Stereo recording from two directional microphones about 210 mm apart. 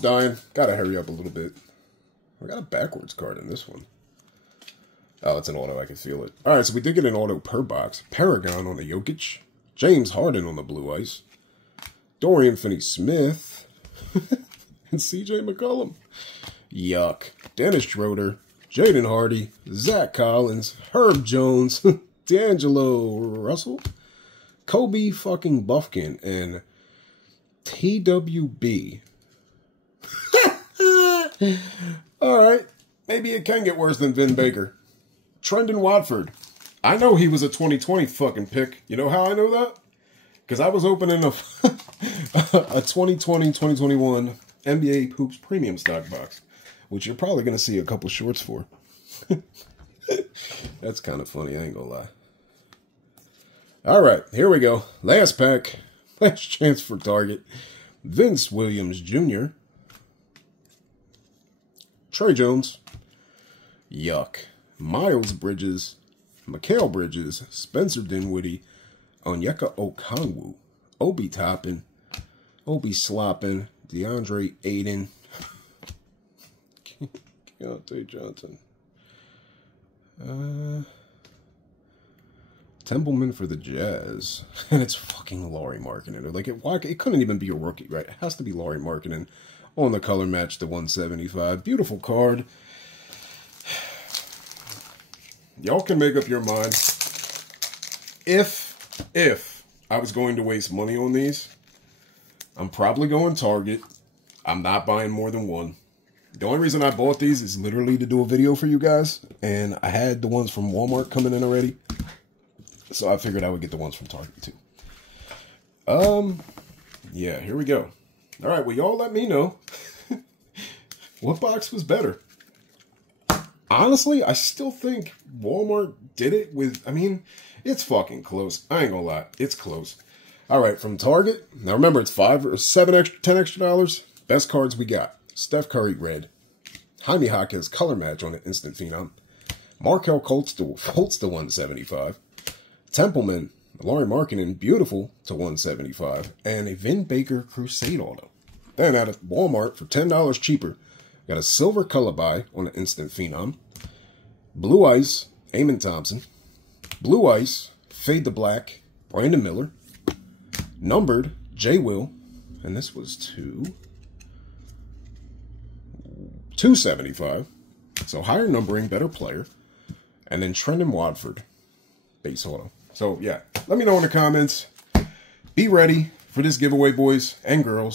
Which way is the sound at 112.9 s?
35° left (ahead or behind).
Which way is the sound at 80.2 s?
25° left (ahead or behind).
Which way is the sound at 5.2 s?
25° left (ahead or behind).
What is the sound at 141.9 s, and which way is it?
Computer keyboard, 25° left (ahead or behind).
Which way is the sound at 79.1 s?
25° left (ahead or behind).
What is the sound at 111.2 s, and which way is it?
Speech, 30° left (ahead or behind).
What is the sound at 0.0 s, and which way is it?
Speech, 30° left (ahead or behind).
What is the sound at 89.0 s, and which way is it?
Speech, 25° left (ahead or behind).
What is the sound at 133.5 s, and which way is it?
Speech, 30° left (ahead or behind).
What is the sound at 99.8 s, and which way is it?
Speech, 35° left (ahead or behind).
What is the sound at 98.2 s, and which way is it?
Speech, 30° left (ahead or behind).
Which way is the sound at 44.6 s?
35° left (ahead or behind).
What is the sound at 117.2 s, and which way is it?
Speech, 35° left (ahead or behind).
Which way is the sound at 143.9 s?
25° left (ahead or behind).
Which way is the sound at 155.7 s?
25° left (ahead or behind).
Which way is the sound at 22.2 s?
25° left (ahead or behind).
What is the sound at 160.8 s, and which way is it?
Speech, 25° left (ahead or behind).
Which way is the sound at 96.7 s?
55° left (ahead or behind).